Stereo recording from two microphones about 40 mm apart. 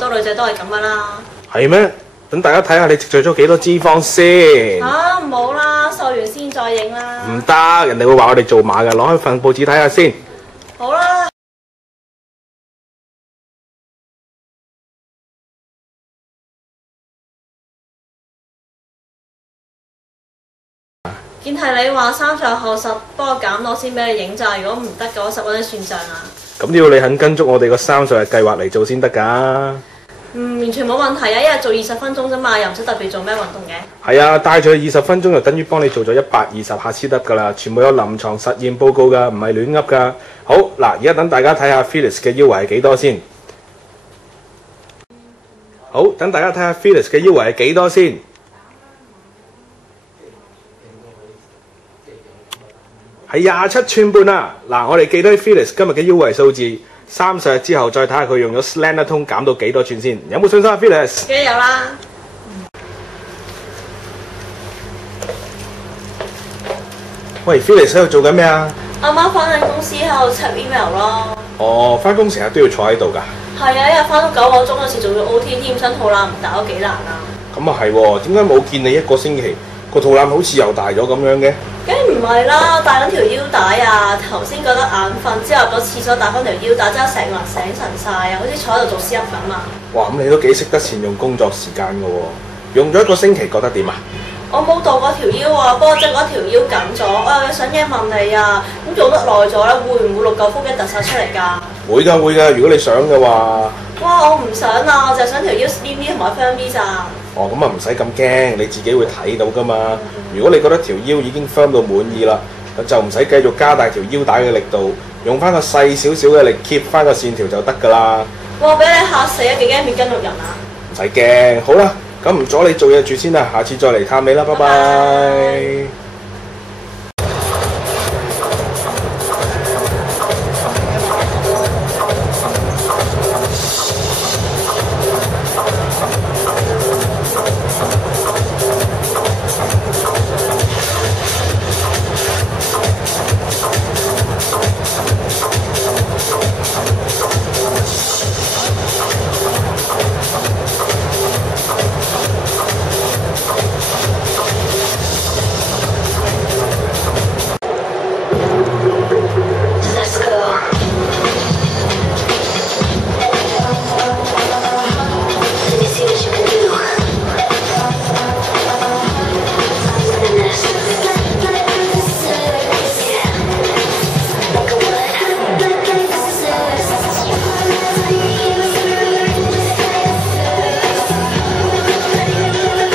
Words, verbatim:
多女仔都係咁噶啦。係咩？等大家睇下你積聚咗幾多脂肪先。嚇唔好啦，瘦完先再影啦。唔得，人哋會話我哋做馬㗎，攞開份報紙睇下先。好啦。見係你話三十後十，幫我減到先俾你影咋。如果唔得嘅話，十蚊都算賬啊。咁要你肯跟足我哋個三十日計劃嚟做先得㗎。嗯，完全冇問題啊！一日做二十分鐘啫嘛，又唔使特別做咩運動嘅。係啊，帶咗二十分鐘就等於幫你做咗一百二十下先得㗎啦，全部有臨床實驗報告㗎，唔係亂噏㗎。好嗱，而家等大家睇下 Felix 嘅腰圍係幾多先。好，等大家睇下 Felix 嘅腰圍係幾多先。係廿七寸半啊！嗱，我哋記得 Felix 今日嘅腰圍數字。三十日之後再睇下佢用咗 Slender Tone減到幾多寸先，有冇信心啊 Felix？ 梗係有啦。喂 ，Felix 喺度做緊咩啊？啱啱翻緊公司喺度 check email 咯。哦，翻工成日都要坐喺度㗎？係啊，一日翻到九個鐘，有時仲要 O T 添，想肚腩唔大都幾難啊。咁啊係喎，點解冇見你一個星期個肚腩好似又大咗咁樣嘅？梗唔係啦，戴緊條腰帶啊！頭先覺得眼瞓，之後入咗廁所戴翻條腰帶，之後成個人醒神晒啊，好似坐喺度做 sit up 咁啊！哇，咁你都幾識得善用工作時間㗎喎！用咗一個星期，覺得點啊？我冇度過條腰啊，不過真係嗰條腰緊咗。我有嘢想嘢問你啊，咁做得耐咗咧，會唔會六嚿腹肌突晒出嚟㗎？會㗎會㗎，如果你想嘅話。哇！我唔想啊，我就係想條腰 slim 啲同埋 firm 啲咋。哦，咁啊唔使咁驚，你自己會睇到㗎嘛。嗯、如果你覺得條腰已經 firm 到滿意啦，就唔使繼續加大條腰帶嘅力度，用翻個細少少嘅力 keep 翻個線條就得㗎啦。哇！俾你嚇死啊！幾驚變筋肉人啊！唔使驚，好啦，咁唔阻你做嘢住先啦，下次再嚟探你啦，拜拜。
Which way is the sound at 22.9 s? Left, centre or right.
Centre.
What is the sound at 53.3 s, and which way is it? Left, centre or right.
A man's voice, centre.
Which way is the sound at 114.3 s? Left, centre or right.
Centre.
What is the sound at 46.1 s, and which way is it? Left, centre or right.
Speech, centre.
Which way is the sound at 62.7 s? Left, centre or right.
Centre.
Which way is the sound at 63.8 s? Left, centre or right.
Centre.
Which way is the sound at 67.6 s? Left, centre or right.
Centre.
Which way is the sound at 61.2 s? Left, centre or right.
Centre.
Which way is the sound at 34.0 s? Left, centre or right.
Centre.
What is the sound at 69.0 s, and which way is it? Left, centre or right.
A woman's voice, centre.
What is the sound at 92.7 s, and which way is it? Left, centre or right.
Speech, centre.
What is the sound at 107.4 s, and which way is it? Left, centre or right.
Speech, centre.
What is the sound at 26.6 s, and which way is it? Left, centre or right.
A woman's voice, centre.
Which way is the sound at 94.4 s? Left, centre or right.
Centre.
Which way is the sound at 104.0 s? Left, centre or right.
Centre.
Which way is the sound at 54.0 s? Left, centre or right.
Centre.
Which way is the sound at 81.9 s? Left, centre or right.
Centre.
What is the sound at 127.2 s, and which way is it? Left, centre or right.
Music, centre.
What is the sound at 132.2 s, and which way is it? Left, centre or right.
Music, centre.